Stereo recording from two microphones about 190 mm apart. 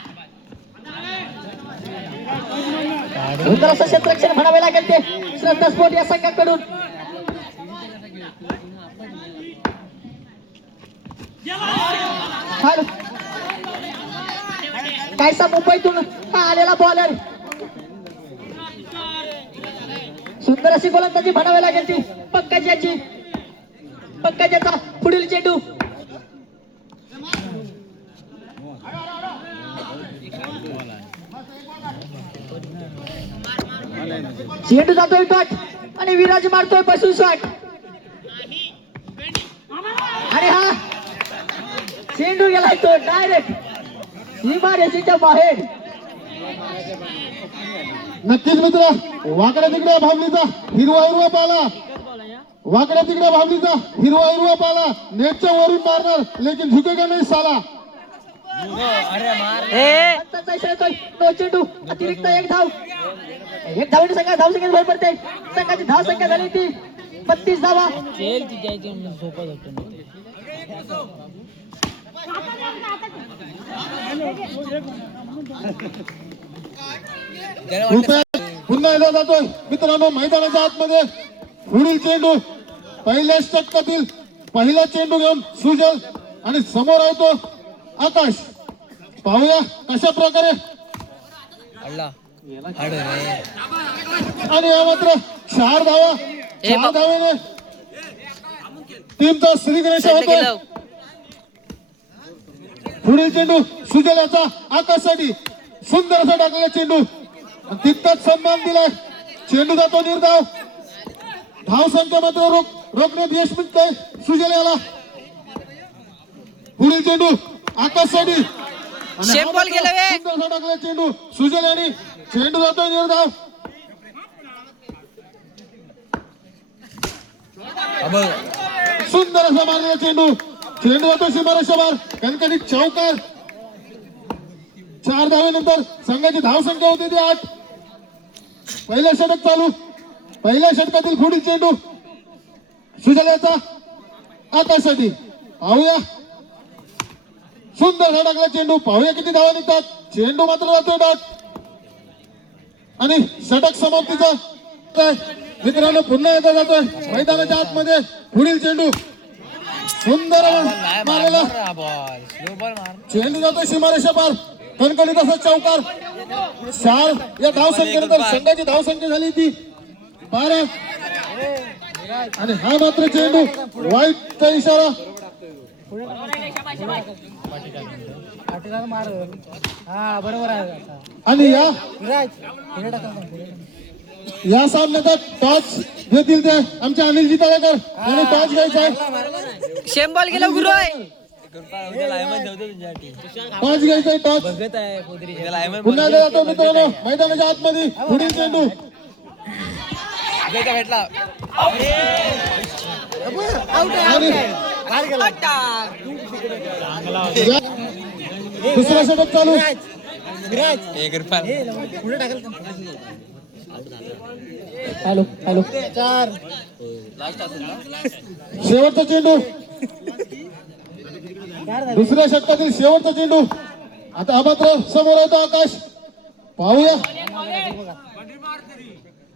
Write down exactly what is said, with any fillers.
सुंदर असं क्षेत्ररक्षण म्हणावे लागेल ते श्रद्धा स्पोर्ट या संघाकडून. कायसा मुंबईतून हा आलेला बॉलर. सुंदर अशी गोलंदाजी म्हणावी लागेल ती पंकज याची. पंकजाचा पुढील चेंडू चेंडू जातोय डॉट आणि विराज मारतोय बसून शॉट. आणि हा चेंडू गेलाय तो डायरेक्ट इमारतीच्या बाहेर. नक्कीच मित्र वाकड्या तिकडे भावलीचा हिरवा हिरवा पाला. वाकड्या तिकडे भावलीचा हिरवा हिरवा पाला नेटच्या वरून मारणार लेकिन झुकेगा नाही साला. तो चेंडू अतिरिक्त एक धाव. एक धावणी संघा धाव संख्या भर पडते. संघाची धाव संख्या झाली ती बत्तीस धावा. पुन्हा एकदा जातोय मित्रांनो मैदानाच्या आतमध्ये. पुढील चेंडू पहिल्या षटकातील पहिला चेंडू घेऊन सुजल आणि समोर आहे तो आकाश. पाहूया कशा प्रकारे आणि या मात्र चार धावा. चार धावेने टीमचा श्रीगणेश होतोय. पुढील चेंडू सुजल याचा आकाशसाठी सुंदर असा टाकलेला चेंडू तितकाच सन्मान दिलाय. चेंडू जातो निर्धाव. धाव संख्या मात्र रोख रोखण्यात यश मिळतंय सुजल याला. पुढील चेंडू आकाशसाठी टाकला चेंडू सुजल यांनी. चेंडू जातोय निर्धाव. सुंदर असा मारलेला चेंडू. चेंडू जातो सीमारेषा बाहेर. कणकणी चौकार. चार धावेनंतर संघाची धाव संख्या होती ती आठ. पहिल्या षटक चालू. पहिल्या षटकातील पुढील चेंडू सुजल याचा आकाशसाठी. पाहूया सुंदर असा टाकला चेंडू. पाहूया किती धावा निघतात. चेंडू मात्र जातोय डॉट आणि षटक समाप्तीचा मित्रांनो पुन्हा एकदा जातोय मैदानाच्या आतमध्ये. पुढील चेंडू सुंदर मारलेला चेंडू जातोय सीमारेषा पार. कणकणी तसा चौकार. चार या धाव संख्येनंतर संघाची धाव संख्या झाली ती बारा. आणि हा मात्र चेंडू वाईटचा इशारा. आणि या या सामन्याचा टॉस घेतील ते आमचे अनिलजी तळेकर यांनी टॉस घ्यायचा आहे. शेम बॉल गेला गुरु आहे. टॉस घ्यायचा टॉस पुन्हा जातो मित्रांनो मैदानाच्या आतमध्ये. पुढील चेंडू भेटला दुसरा षटक चालू. हॅलो हॅलो चार शेवटचा चेंडू. दुसऱ्या षटकातील शेवटचा चेंडू. आता हा मात्र समोर येतो आकाश. पाहूया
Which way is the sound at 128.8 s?
55° left (ahead or behind).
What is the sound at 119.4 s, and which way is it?
A man's voice, centre (ahead or behind).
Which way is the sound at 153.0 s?
45° right (ahead or behind).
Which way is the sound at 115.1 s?
50° left (ahead or behind).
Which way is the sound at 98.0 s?
50° left (ahead or behind).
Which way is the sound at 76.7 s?
60° left (ahead or behind).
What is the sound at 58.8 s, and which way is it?
Speech, 70° left (ahead or behind).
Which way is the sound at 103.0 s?
35° right (ahead or behind).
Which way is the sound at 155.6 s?
30° right (ahead or behind).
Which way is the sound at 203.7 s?
50° right (ahead or behind).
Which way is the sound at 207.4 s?
45° right (ahead or behind).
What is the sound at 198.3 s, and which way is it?
Speech, 35° right (ahead or behind).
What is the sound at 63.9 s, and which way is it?
Speech, 40° right (ahead or behind).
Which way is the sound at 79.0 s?
35° right (ahead or behind).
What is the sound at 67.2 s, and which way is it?
Speech, 40° right (ahead or behind).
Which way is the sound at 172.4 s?
35° right (ahead or behind).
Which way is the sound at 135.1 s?
40° right (ahead or behind).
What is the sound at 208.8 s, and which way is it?
Speech, 50° right (ahead or behind).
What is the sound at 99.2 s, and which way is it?
A man's voice, 35° right (ahead or behind).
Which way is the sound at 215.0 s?
40° right (ahead or behind).